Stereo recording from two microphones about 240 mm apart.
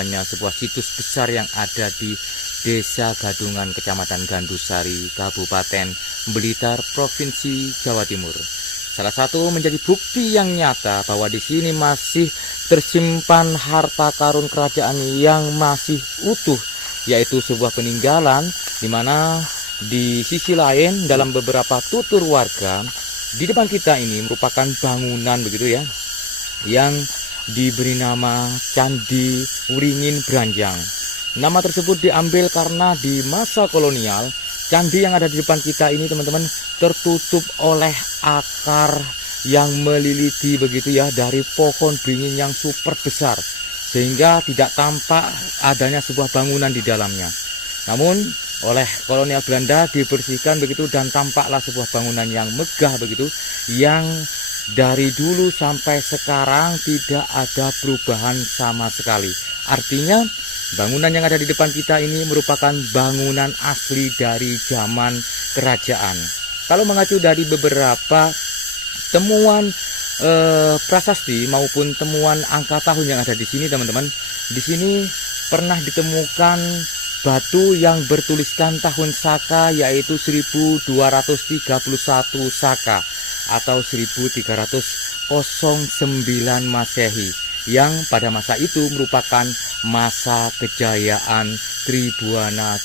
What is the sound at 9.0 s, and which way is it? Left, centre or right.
Speech, left.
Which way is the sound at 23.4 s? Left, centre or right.
Left.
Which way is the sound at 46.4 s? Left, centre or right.
Left.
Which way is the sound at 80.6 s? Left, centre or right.
Left.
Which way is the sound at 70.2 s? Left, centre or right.
Left.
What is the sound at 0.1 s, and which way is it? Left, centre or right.
Speech, left.